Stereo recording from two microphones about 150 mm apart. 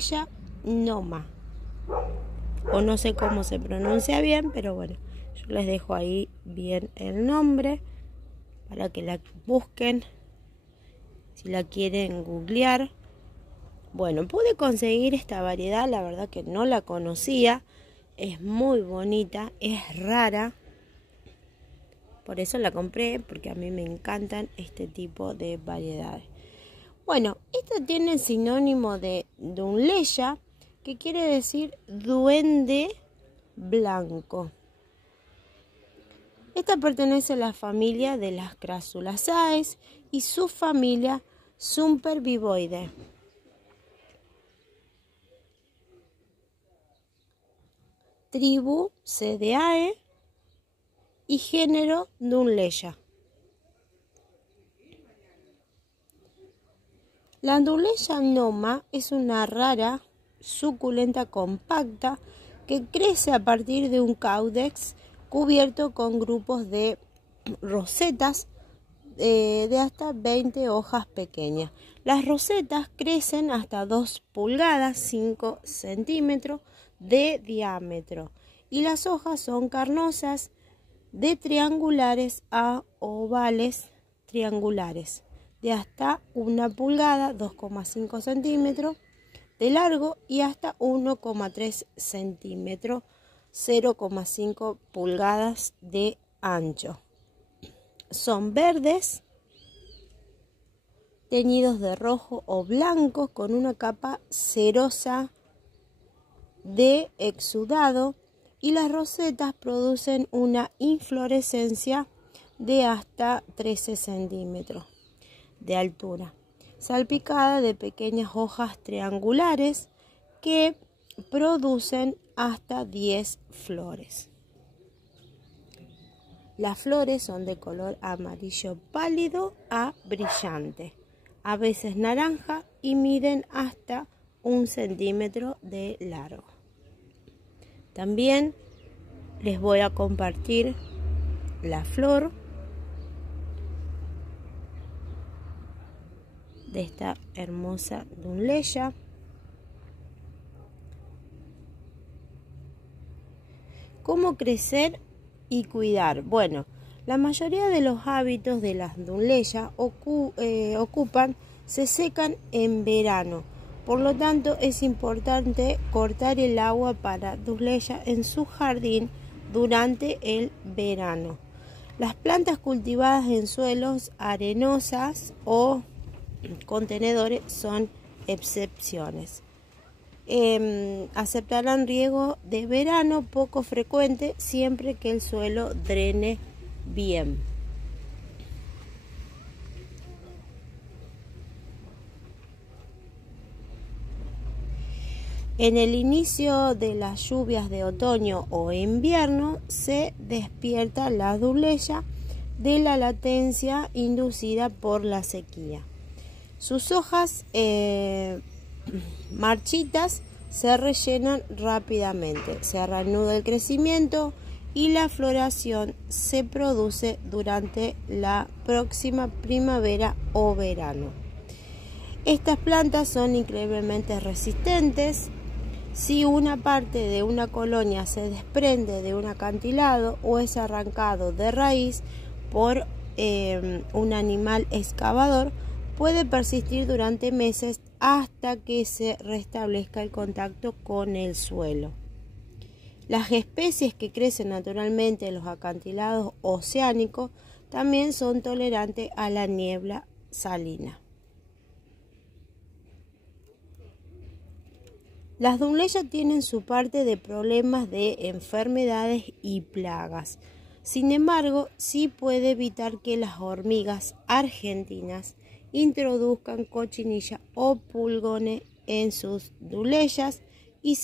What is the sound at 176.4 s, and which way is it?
Speech, 10° left (ahead or behind).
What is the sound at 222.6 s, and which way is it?
A woman's voice, 10° left (ahead or behind).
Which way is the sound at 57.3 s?
20° left (ahead or behind).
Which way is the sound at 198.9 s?
10° left (ahead or behind).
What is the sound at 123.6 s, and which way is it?
A woman's voice, centre (ahead or behind).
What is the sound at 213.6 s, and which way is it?
Speech, 80° left.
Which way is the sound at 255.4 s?
15° left (ahead or behind).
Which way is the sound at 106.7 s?
15° left (ahead or behind).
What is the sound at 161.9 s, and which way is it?
Speech, 20° left (ahead or behind).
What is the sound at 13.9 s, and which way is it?
A woman's voice, 5° left (ahead or behind).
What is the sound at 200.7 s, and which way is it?
Speech, 15° left (ahead or behind).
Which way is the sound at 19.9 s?
20° left (ahead or behind).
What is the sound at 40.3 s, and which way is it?
A woman's voice, 10° left (ahead or behind).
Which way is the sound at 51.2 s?
10° left (ahead or behind).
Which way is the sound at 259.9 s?
10° left (ahead or behind).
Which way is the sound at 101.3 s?
25° left (ahead or behind).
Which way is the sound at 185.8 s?
5° right (ahead or behind).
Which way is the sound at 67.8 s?
10° left (ahead or behind).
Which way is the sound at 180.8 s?
15° left (ahead or behind).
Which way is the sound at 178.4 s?
55° left (ahead or behind).